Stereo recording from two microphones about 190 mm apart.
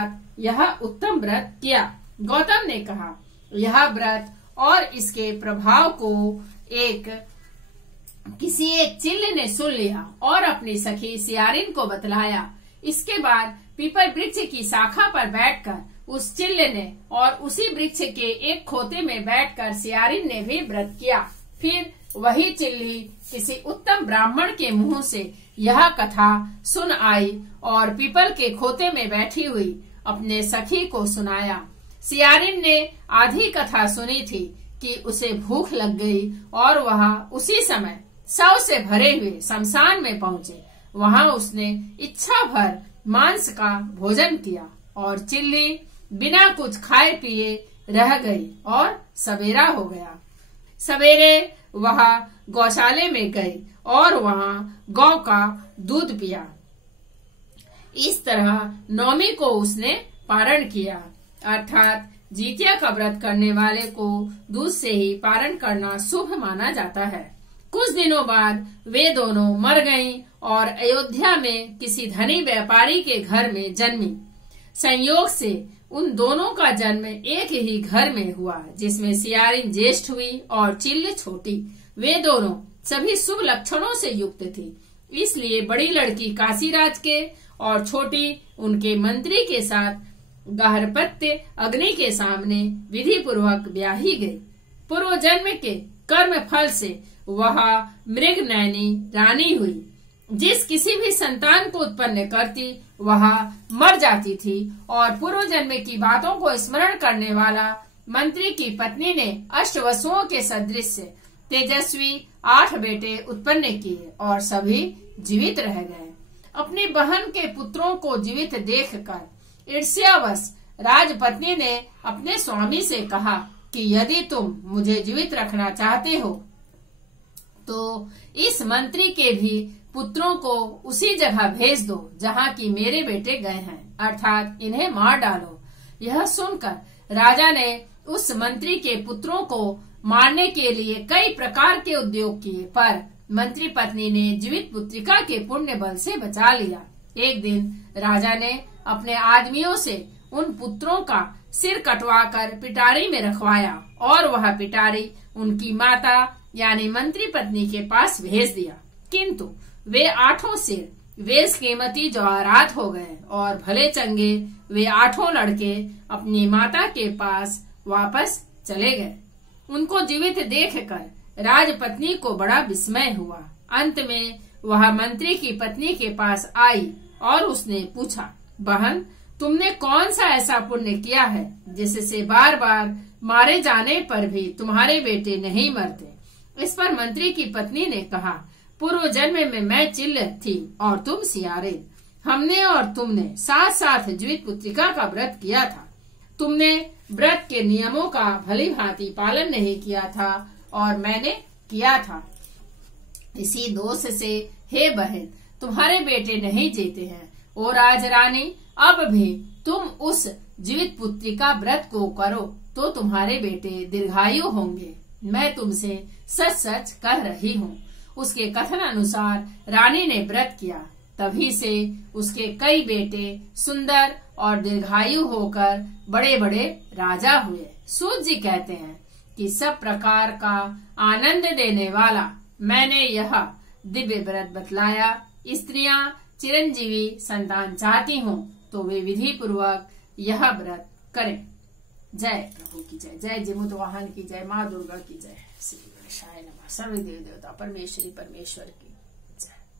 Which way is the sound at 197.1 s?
20° right (ahead or behind).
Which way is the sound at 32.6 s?
20° right (ahead or behind).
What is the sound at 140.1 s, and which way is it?
A woman's voice, 20° right (ahead or behind).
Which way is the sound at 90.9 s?
20° right (ahead or behind).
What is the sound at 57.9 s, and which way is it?
A child's voice, 20° right (ahead or behind).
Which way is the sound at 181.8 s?
20° right (ahead or behind).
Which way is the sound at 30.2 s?
20° right (ahead or behind).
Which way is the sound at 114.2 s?
20° right (ahead or behind).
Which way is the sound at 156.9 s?
20° right (ahead or behind).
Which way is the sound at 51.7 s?
25° right (ahead or behind).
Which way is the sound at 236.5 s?
20° right (ahead or behind).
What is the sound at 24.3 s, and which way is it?
A woman's voice, 20° right (ahead or behind).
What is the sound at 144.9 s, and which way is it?
A woman's voice, 20° right (ahead or behind).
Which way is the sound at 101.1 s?
20° right (ahead or behind).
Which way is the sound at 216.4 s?
20° right (ahead or behind).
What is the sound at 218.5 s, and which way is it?
A woman's voice, 20° right (ahead or behind).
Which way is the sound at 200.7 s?
20° right (ahead or behind).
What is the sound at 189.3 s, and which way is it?
A woman's voice, 20° right (ahead or behind).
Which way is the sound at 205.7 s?
20° right (ahead or behind).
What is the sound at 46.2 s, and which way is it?
A woman's voice, 20° right (ahead or behind).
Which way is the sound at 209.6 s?
20° right (ahead or behind).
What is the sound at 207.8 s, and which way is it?
A woman's voice, 20° right (ahead or behind).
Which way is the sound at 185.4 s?
25° right (ahead or behind).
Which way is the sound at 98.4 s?
25° right (ahead or behind).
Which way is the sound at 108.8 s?
20° right (ahead or behind).